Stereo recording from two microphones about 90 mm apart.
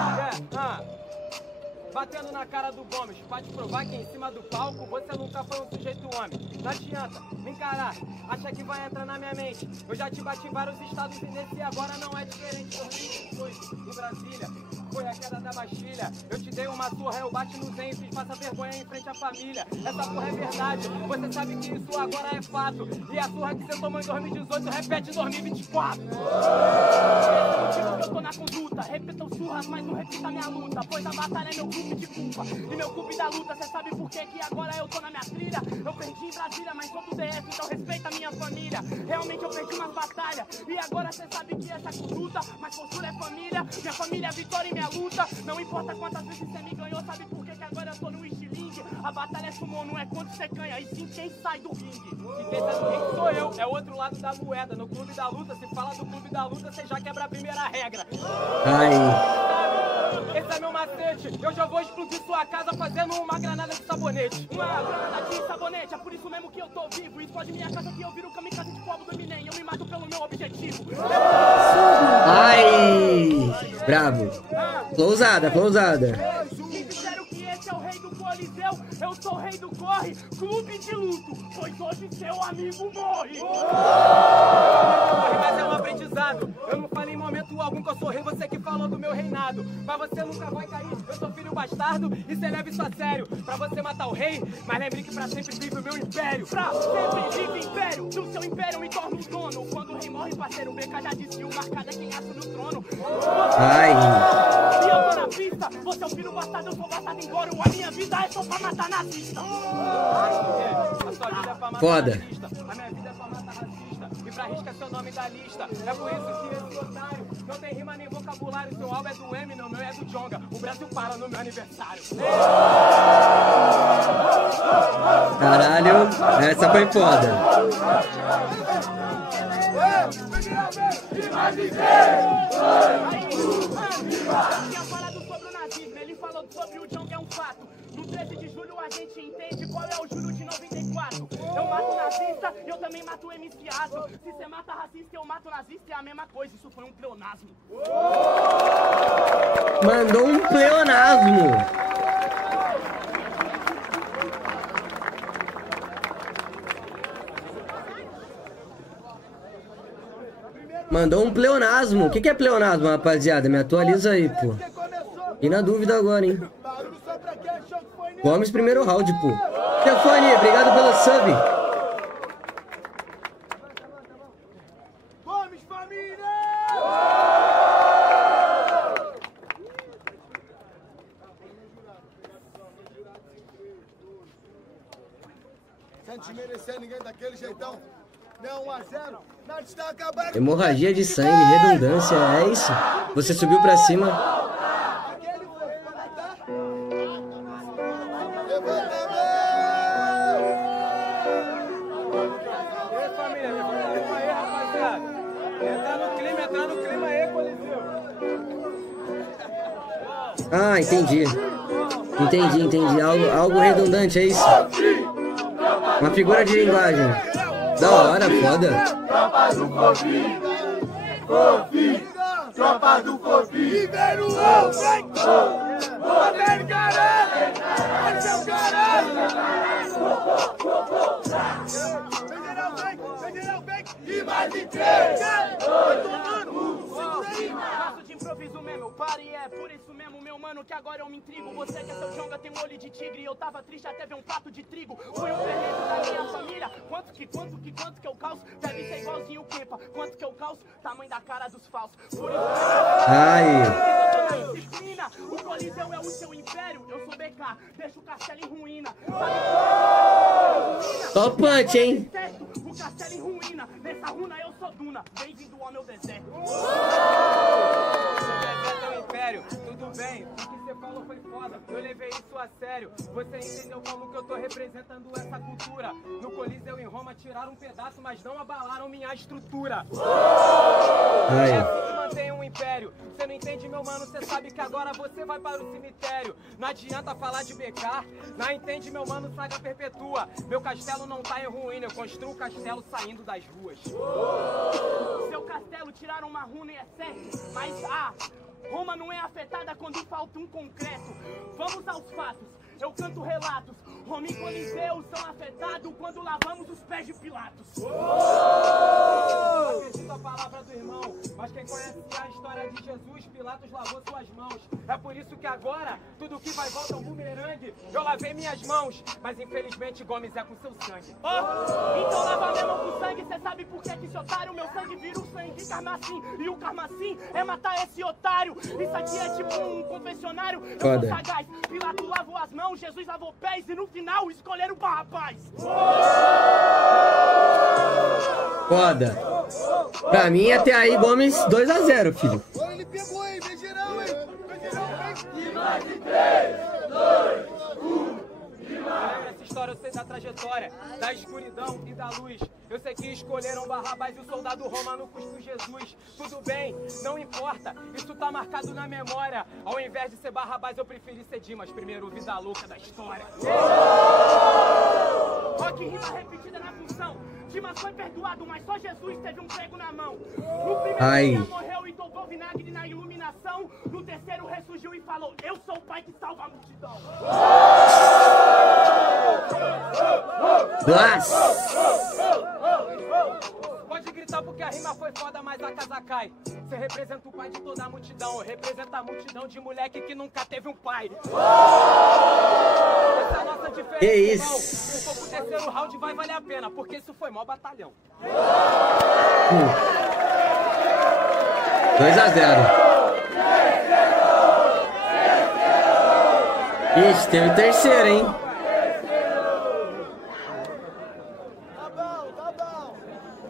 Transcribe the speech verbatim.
É, ah. Batendo na cara do Gomes, pra te provar que em cima do palco você nunca foi um sujeito homem. Não adianta me encarar, acha que vai entrar na minha mente. Eu já te bati vários estados e nesse agora não é diferente. dois mil e dois, em Brasília, foi a queda da Bastilha. Eu te dei uma surra, eu bati no zen e fiz passar vergonha em frente à família. Essa porra é verdade, você sabe que isso agora é fato. E a surra que você tomou em dois mil e dezoito repete em dois mil e vinte e quatro. Esse é o motivo que eu tô na conduta. Repitam surras, mas não repita minha luta. Pois a batalha é meu clube de culpa e meu clube da luta. Cê sabe por que que agora eu tô na minha trilha? Eu perdi em Brasília, mas sou do D F, então respeita a minha família. Realmente eu perdi umas batalhas e agora cê sabe que essa conduta, mas postura é família. Minha família é vitória e minha luta. Não importa quantas vezes cê me ganhou, sabe por que que agora eu tô no estilingue? A batalha é sumô, não é quanto cê ganha, e sim quem sai do ringue. E quem sai do ringue sou eu, é o outro lado da moeda. No clube da luta, se fala do clube da luta, cê já quebra a primeira regra. Ai. Esse é meu macete, eu já vou explodir sua casa fazendo uma granada de sabonete. Uma granada de sabonete, é por isso mesmo que eu tô vivo. Explode minha casa que eu viro kamikaze de povo do Eminem. Eu me mato pelo meu objetivo. Ai, bravo. Flousada, flousada. Me disseram que esse é o rei do Coliseu, eu sou o rei do corre, clube de luto, pois hoje seu amigo morre. Mas é um aprendizado, eu não falei em momento algum que eu sou rei, você que falou do meu reinado. Mas você nunca vai cair, eu sou filho bastardo e cê leva isso a sério. Pra você matar o rei, mas lembre que pra sempre vive o meu império. Pra sempre vive o império, do seu império eu me torno o dono. Quando o rei morre, parceiro, o B K já disse, o marcado é quem assume o trono. Ai. E eu tô na pista, você é o filho bastardo, eu sou bastardo embora. A minha vida é só pra matar nazista. A sua vida é pra matar Foda. Nazista. A minha vida é pra matar racista. E pra riscar seu nome da lista. É por isso que esse otário não tem rima nem vocabulário. Seu álbum é do Eminem, o meu é do Djonga. O Brasil para no meu aniversário. Caralho, essa foi foda. Ele falou sobre o Djonga, é um fato. No treze de julho a gente entende qual é o julho de noventa e quatro. Eu mato nazista e eu também mato o M C Azo. Se você mata racista, eu mato nazista, é a mesma coisa. Isso foi um pleonasmo. Mandou um pleonasmo. Mandou um pleonasmo. O que que é pleonasmo, rapaziada? Me atualiza aí, pô. E na dúvida agora, hein? Gomes primeiro round, pô. Stefani, obrigado pelo sub. Gomes, família! Sem desmerecer ninguém daquele jeitão. Não, um a zero. Nada está acabando. Hemorragia de sangue, redundância, é isso? Você subiu pra cima. Ah, entendi. Entendi, entendi. Algo, algo redundante, é isso? Uma figura de linguagem. Da hora, foda. Tropa do Fofi, Fofi, tropa do Fofi. Libera o ovo, vai! Roberto caralho! Vai seu caralho! E mais de três! Faço de improviso mesmo, eu paro e é por isso mesmo, meu mano, que agora eu me intrigo. Você que é seu jonga tem um olho de tigre. Eu tava triste até ver um prato de trigo. Fui um fermento da minha família. Quanto que, quanto que, quanto que eu calço? Deve ser igualzinho o Kepa. Quanto que eu calço? Tamanho da cara dos falsos. Por isso ai. O Coliseu é o seu império. Eu sou B K, deixa o castelo em ruína. Top punch, hein? O castelo em ruína. Nessa runa eu sou Duna. Bem-vindo ao meu deserto. Império, tudo bem, o que você falou foi foda, eu levei isso a sério. Você entendeu como que eu tô representando essa cultura? No Coliseu em Roma tiraram um pedaço, mas não abalaram minha estrutura. É assim que mantém um império. Você não entende, meu mano, você sabe que agora você vai para o cemitério. Não adianta falar de B K, não entende, meu mano, saga perpetua. Meu castelo não tá em ruína, eu construo o castelo saindo das ruas. Seu castelo tiraram uma runa e é certo, mas ah, Roma não é afetada quando falta um concreto. Vamos aos fatos, eu canto relatos. Roma e Coliseu são afetados quando lavamos os pés de Pilatos. Oh! Acredito a palavra do irmão, mas quem conhece a história de Jesus, Pilatos lavou suas mãos. É por isso que agora, tudo que vai volta é um bumerangue. Eu lavei minhas mãos, mas infelizmente Gomes é com seu sangue. Oh! Então lava minha mão com sangue, cê sabe por que que esse otário, meu sangue vira o sangue carmacim. E o carmacim é matar esse otário. Isso aqui é tipo um confessionário. Eu sou sagaz, Pilato lavou as mãos, Jesus lavou pés e no final escolheram pra rapaz. Foda. Pra mim até aí Gomes dois a zero, filho. Agora ele pegou, hein? Vem geral, hein? Vem geral, vem. E mais de três, dois, um, e mais. Essa história eu sei da trajetória, da escuridão e da luz. Eu sei que escolheram Barrabás e o soldado romano cuspiu Jesus. Tudo bem, não importa, isso tá marcado na memória. Ao invés de ser Barrabás, eu preferi ser Dimas, primeiro vida louca da história. Rock rima repetida na função. Dimas foi perdoado, mas só Jesus teve um prego na mão. No primeiro dia morreu e dobrou vinagre na iluminação. No terceiro ressurgiu e falou, eu sou o pai que salva a multidão. Blast! Pode gritar porque a rima foi foda, mas a casa cai. Você representa o pai de toda a multidão. Representa a multidão de moleque que nunca teve um pai. Essa é a nossa diferença. Que isso? Um pouco o terceiro round vai valer a pena, porque isso foi mó batalhão. dois a zero. Ixi, teve o terceiro, hein?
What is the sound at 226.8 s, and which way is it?
Music, 5° left (ahead or behind).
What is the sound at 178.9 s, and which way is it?
Run, 35° left (ahead or behind).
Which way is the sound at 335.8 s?
35° left (ahead or behind).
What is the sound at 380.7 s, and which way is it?
Music, centre (ahead or behind).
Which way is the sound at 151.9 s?
Centre (ahead or behind).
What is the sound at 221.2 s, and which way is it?
Battle cry, 20° left (ahead or behind).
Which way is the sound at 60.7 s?
15° right (ahead or behind).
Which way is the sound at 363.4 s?
25° left (ahead or behind).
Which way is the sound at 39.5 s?
Centre (ahead or behind).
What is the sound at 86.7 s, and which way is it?
Music, 20° right (ahead or behind).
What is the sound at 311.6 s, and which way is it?
A man's voice, centre (ahead or behind).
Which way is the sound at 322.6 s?
10° left (ahead or behind).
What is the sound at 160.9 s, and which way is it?
A man's voice, centre (ahead or behind).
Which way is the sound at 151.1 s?
10° right (ahead or behind).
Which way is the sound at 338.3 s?
25° left (ahead or behind).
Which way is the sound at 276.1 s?
Centre (ahead or behind).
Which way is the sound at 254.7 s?
5° right (ahead or behind).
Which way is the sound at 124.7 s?
30° left (ahead or behind).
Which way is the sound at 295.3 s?
15° left (ahead or behind).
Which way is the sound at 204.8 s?
5° right (ahead or behind).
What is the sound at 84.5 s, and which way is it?
Crowd, 20° left (ahead or behind).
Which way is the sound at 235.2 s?
Centre (ahead or behind).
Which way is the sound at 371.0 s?
Centre (ahead or behind).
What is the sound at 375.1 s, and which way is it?
Music, 5° left (ahead or behind).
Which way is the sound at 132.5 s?
Centre (ahead or behind).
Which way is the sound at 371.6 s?
15° left (ahead or behind).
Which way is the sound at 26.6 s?
25° left (ahead or behind).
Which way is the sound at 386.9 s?
5° right (ahead or behind).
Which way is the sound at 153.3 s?
40° left (ahead or behind).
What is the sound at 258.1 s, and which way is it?
Speech, centre (ahead or behind).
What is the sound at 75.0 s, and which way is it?
Music, centre (ahead or behind).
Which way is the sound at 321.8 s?
20° left (ahead or behind).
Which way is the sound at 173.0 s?
20° left (ahead or behind).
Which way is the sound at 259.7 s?
25° left (ahead or behind).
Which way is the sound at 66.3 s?
30° left (ahead or behind).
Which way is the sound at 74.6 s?
15° left (ahead or behind).